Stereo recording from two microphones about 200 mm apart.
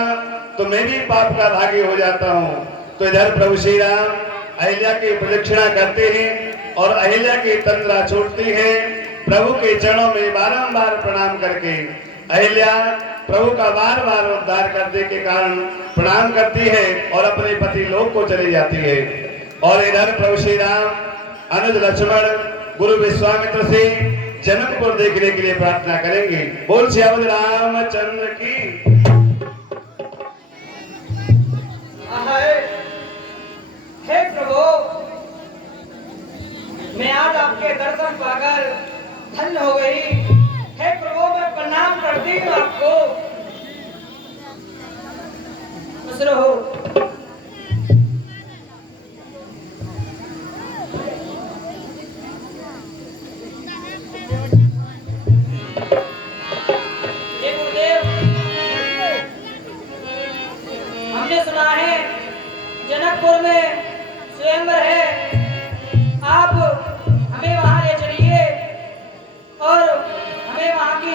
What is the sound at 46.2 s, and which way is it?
A man's voice, 30° right (ahead or behind).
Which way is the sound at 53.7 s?
40° left (ahead or behind).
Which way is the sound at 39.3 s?
25° right (ahead or behind).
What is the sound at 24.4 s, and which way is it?
A man's voice, 25° right (ahead or behind).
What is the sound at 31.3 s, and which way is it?
Music, 45° right (ahead or behind).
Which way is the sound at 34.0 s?
30° right (ahead or behind).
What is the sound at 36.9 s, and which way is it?
A man's voice, 30° right (ahead or behind).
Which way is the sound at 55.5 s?
30° right (ahead or behind).